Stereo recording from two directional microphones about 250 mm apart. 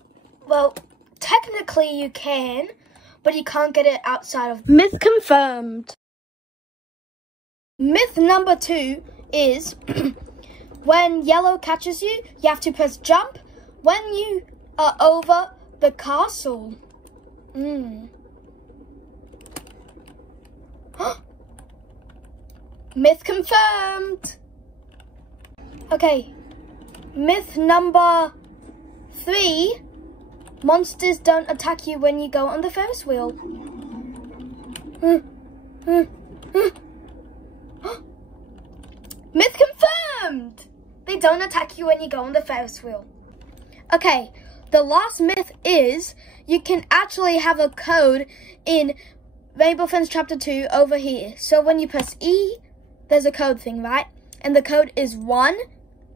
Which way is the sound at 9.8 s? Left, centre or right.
Centre.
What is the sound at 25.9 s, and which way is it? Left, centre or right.
Speech, centre.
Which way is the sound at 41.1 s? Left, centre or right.
Centre.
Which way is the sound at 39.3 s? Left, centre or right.
Centre.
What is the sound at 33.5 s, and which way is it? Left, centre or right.
Music, left.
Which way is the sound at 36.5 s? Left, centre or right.
Centre.